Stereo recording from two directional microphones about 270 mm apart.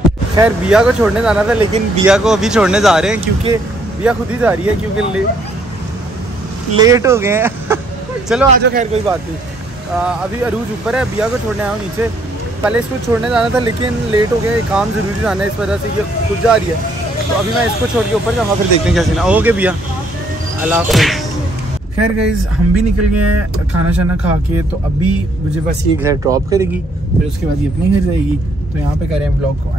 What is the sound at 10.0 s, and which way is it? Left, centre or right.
Speech, centre.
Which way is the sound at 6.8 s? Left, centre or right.
Centre.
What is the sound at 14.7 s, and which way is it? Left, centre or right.
Speech, centre.